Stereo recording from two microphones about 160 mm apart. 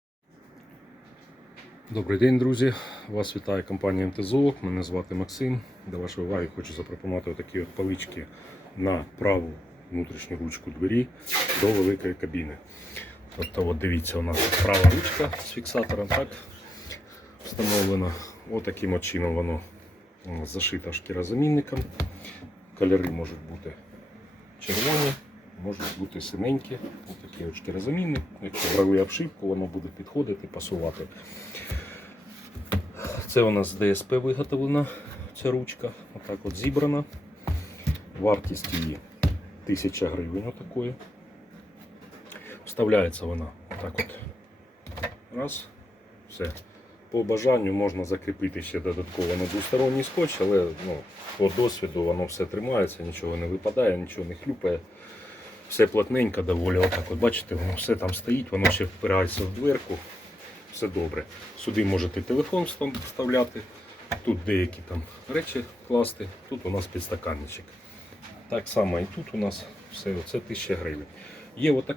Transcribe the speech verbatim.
Добрий день, друзі! Вас вітає компанія ем те зоок. Мене звати Максим. До вашої уваги хочу запропонувати такі от палички на праву внутрішню ручку двері до великої кабіни. Тобто, от дивіться, у нас права ручка з фіксатором так встановлена. Ось таким от чином воно зашито шкірозамінником. Кольори можуть бути червоні, можуть бути синенькі. Ось такий от шкірозамінник. Якщо брали обшивку, воно буде підходити, пасувати. Це у нас з де ес пе виготовлена ця ручка. Отак от зібрана. Вартість її тисяча гривень. Отакої. Вставляється вона отак от. Раз. Все. По бажанню можна закріпити ще додатково на двосторонній скотч, але ну, по досвіду воно все тримається, нічого не випадає, нічого не хлюпає. Все плотненько доволі. Отак от, бачите, воно все там стоїть, воно ще впирається в дверку. Все добре. Сюди можете телефон вставляти, тут деякі там речі класти, тут у нас підстаканничок. Так само і тут у нас все, це тисяча гривень. Є отака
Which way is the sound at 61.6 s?
5° left (ahead or behind).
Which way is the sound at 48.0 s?
20° left (ahead or behind).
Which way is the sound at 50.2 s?
15° left (ahead or behind).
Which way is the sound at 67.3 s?
15° left (ahead or behind).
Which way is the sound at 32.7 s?
15° left (ahead or behind).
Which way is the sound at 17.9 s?
20° left (ahead or behind).